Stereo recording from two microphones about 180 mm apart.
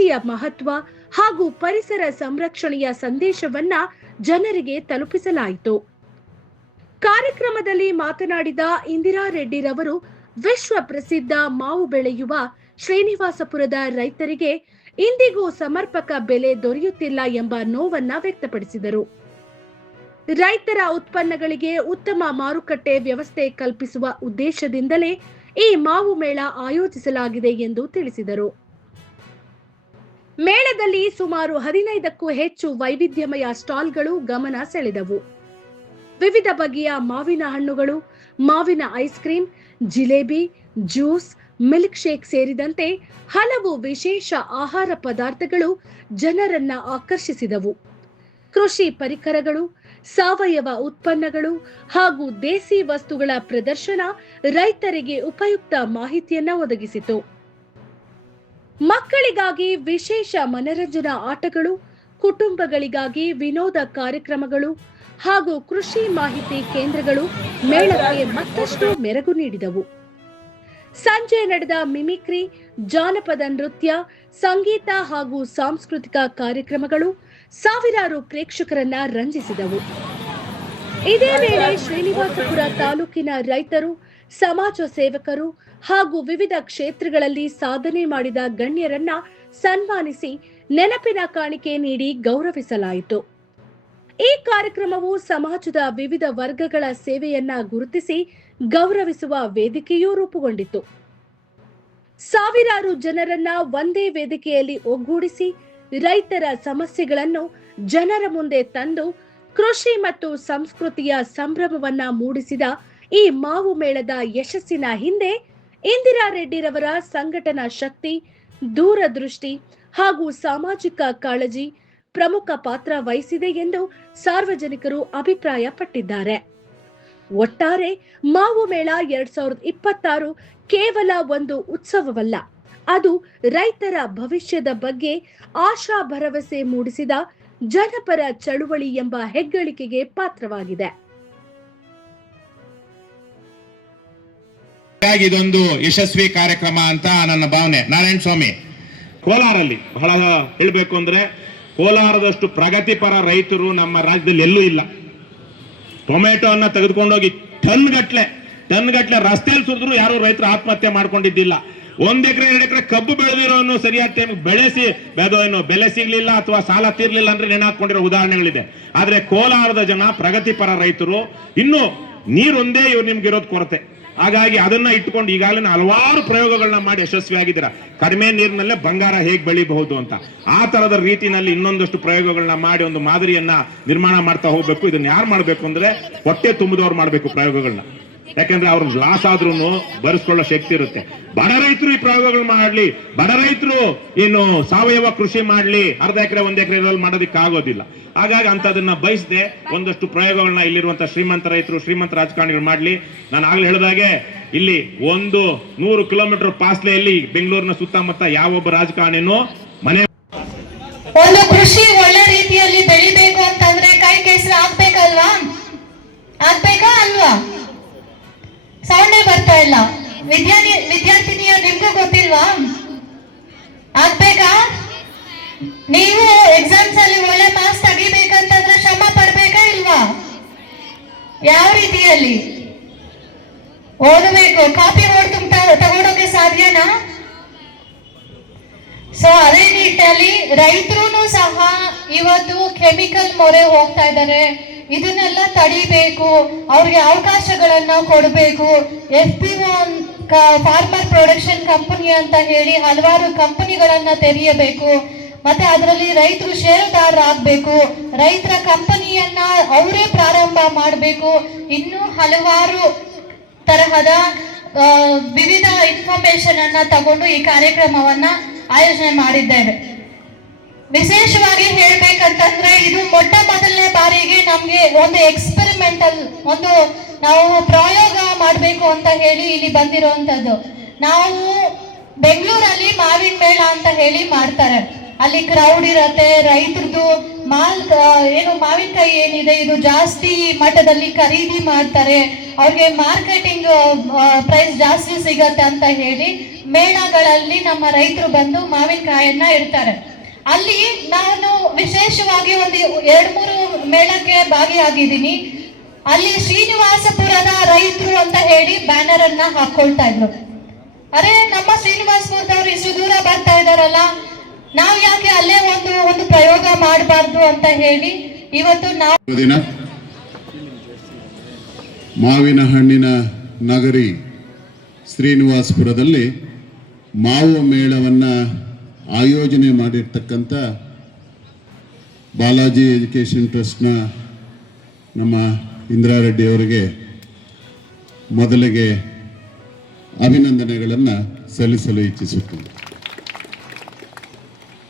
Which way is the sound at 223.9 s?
30° left (ahead or behind).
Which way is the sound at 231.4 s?
30° left (ahead or behind).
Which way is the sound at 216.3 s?
30° left (ahead or behind).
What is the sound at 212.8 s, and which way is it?
Music, 30° left (ahead or behind).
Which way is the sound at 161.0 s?
50° left (ahead or behind).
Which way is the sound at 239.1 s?
30° left (ahead or behind).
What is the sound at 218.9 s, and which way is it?
A man's voice, 30° left (ahead or behind).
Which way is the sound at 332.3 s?
55° left (ahead or behind).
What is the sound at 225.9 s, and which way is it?
A man's voice, 30° left (ahead or behind).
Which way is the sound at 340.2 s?
55° left (ahead or behind).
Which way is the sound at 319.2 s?
55° left (ahead or behind).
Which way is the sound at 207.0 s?
50° left (ahead or behind).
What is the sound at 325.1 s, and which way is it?
A man's voice, 55° left (ahead or behind).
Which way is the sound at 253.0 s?
30° left (ahead or behind).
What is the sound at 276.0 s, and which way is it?
A woman's voice, 30° left (ahead or behind).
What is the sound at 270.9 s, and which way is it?
A woman's voice, 25° left (ahead or behind).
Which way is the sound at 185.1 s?
30° left (ahead or behind).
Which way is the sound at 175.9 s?
50° left (ahead or behind).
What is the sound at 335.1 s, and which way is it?
A man's voice, 55° left (ahead or behind).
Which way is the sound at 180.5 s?
30° left (ahead or behind).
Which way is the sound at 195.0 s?
50° left (ahead or behind).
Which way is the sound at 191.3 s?
50° left (ahead or behind).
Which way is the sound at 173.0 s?
25° left (ahead or behind).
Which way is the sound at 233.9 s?
30° left (ahead or behind).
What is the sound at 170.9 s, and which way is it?
A man's voice, 50° left (ahead or behind).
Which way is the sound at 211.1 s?
30° left (ahead or behind).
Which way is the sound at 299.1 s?
25° left (ahead or behind).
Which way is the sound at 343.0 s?
70° right (ahead or behind).